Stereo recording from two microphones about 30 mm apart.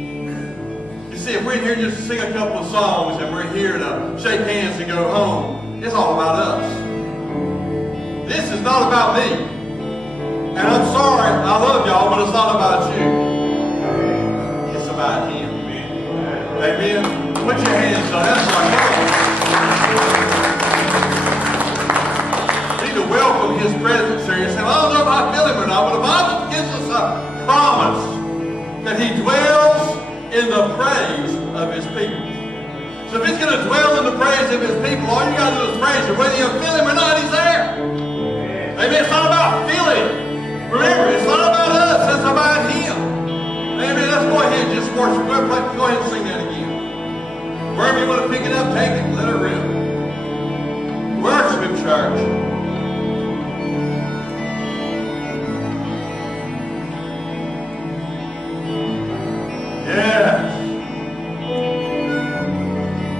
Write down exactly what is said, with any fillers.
You see, if we're in here just to sing a couple of songs and we're here to shake hands and go home, it's all about us. This is not about me. And I'm sorry, I love y'all, but it's not about you. It's about Him. Amen. Put your hands up. That's right. We need to welcome His presence here. You say, well, I don't know if I feel Him or not, but the Bible gives us a promise that He dwells in the praise of His people. So if He's going to dwell in the praise of His people, all you got to do is praise Him. Whether you feel Him or not, He's there. Amen. It's not about feeling. Remember, it's not about us. It's about Him. Amen. Let's go ahead and just worship. Go ahead and sing that again. Wherever you want to pick it up, take it. Let it rip. Worship Him, church. Yes.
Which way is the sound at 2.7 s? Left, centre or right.
Left.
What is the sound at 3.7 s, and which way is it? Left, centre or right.
A man's voice, centre.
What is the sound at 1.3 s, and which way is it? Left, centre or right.
Speech, left.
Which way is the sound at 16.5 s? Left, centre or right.
Centre.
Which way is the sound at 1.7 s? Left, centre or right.
Left.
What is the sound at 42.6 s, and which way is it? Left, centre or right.
Music, left.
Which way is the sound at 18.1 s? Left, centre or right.
Left.